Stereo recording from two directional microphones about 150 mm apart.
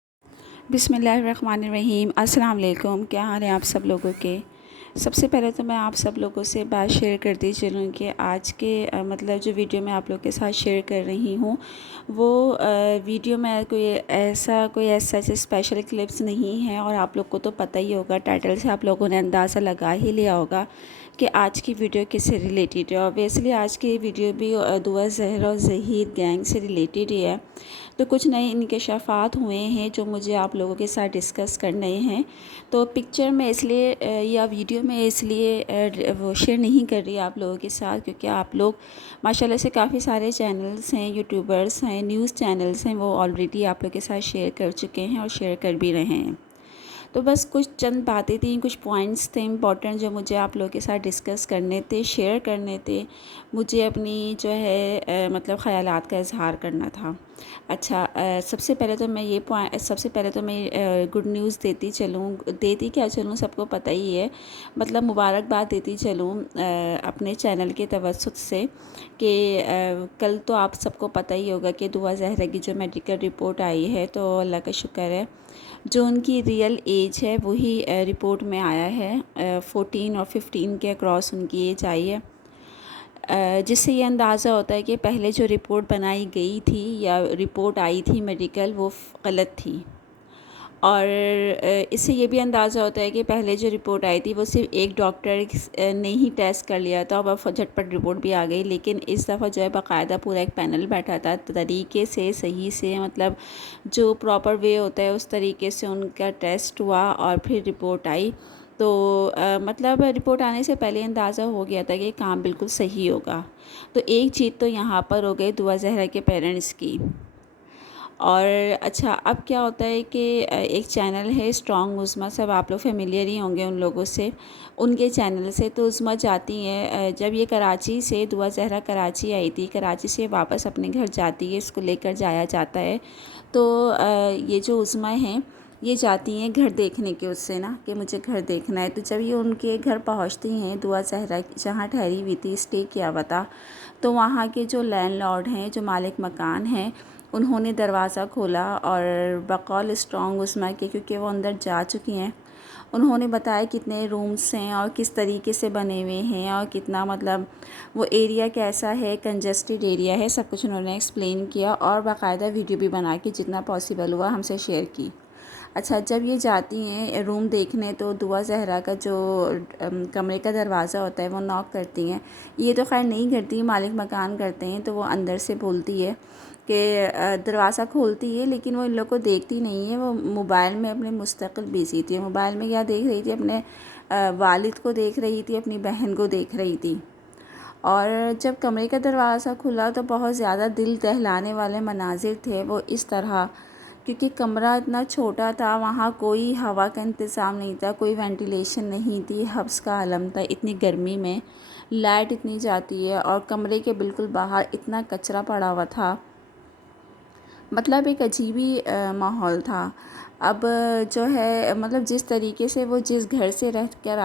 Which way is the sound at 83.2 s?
50° left (ahead or behind).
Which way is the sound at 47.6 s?
45° left (ahead or behind).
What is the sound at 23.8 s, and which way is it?
A woman's voice, 45° left (ahead or behind).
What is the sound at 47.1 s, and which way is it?
A woman's voice, 45° left (ahead or behind).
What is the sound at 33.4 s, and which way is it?
A woman's voice, 50° left (ahead or behind).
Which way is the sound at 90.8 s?
45° left (ahead or behind).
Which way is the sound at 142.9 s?
15° left (ahead or behind).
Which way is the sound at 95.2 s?
45° left (ahead or behind).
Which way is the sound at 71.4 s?
45° left (ahead or behind).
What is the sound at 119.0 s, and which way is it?
A woman's voice, 45° left (ahead or behind).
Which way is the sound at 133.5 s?
35° left (ahead or behind).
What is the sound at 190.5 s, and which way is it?
A woman's voice, 20° left (ahead or behind).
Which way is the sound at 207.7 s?
30° left (ahead or behind).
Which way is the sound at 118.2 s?
45° left (ahead or behind).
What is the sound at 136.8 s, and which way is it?
A woman's voice, 25° left (ahead or behind).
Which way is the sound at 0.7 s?
55° left (ahead or behind).